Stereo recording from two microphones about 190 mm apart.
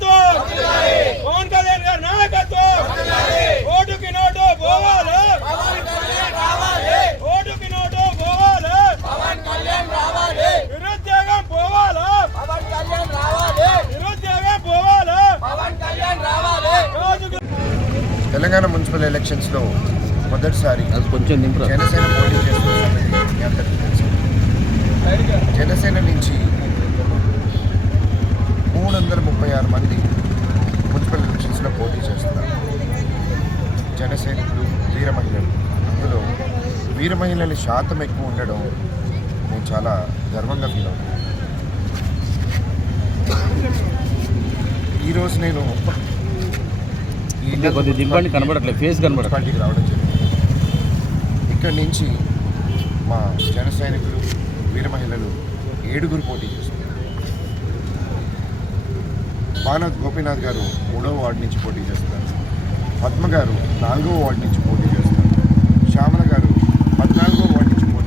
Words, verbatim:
పవన్ కళ్యాణ్ గారి నాయకత్వం ఓటుకి నోటు పోవాలి ఓటుకి నోటు పోవాలి నిరుద్యోగం పోవాలి నిరుద్యోగం పోవాలి. తెలంగాణ మున్సిపల్ ఎలక్షన్స్ లో మొదటిసారి జనసేన పోటీ చేస్తున్నది మీ అందరికీ తెలుసు. జనసేన నుంచి మూడు వందల ముప్పై ఆరు మంది మున్సిపల్ ఎలక్షన్స్లో పోటీ చేస్తున్నారు. జనసైనికులు, వీర మహిళలు. అందులో వీర మహిళల శాతం ఎక్కువ ఉండడం నేను చాలా గర్వంగా ఫీల్ అవుతాను. ఈరోజు నేను కనబడట్లేదు ఫేస్ కనబడట్లేదు పార్టీకి రావడం జరిగింది. ఇక్కడి నుంచి మా జన సైనికులు, వీర మహిళలు ఏడుగురు పోటీ చేస్తున్నారు. బాణాత్ గోపీనాథ్ గారు మూడవ వార్డు నుంచి పోటీ చేస్తారు. పద్మ గారు నాలుగవ వార్డు నుంచి పోటీ చేస్తారు. శ్యామల గారు పద్నాలుగో వార్డు నుంచి పోటీ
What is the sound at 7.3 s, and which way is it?
Vehicle, 35° left (ahead or behind).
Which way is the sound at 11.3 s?
35° left (ahead or behind).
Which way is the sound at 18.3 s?
Centre (ahead or behind).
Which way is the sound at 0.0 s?
35° left (ahead or behind).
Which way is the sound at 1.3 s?
40° left (ahead or behind).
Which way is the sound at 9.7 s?
30° left (ahead or behind).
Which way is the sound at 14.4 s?
35° left (ahead or behind).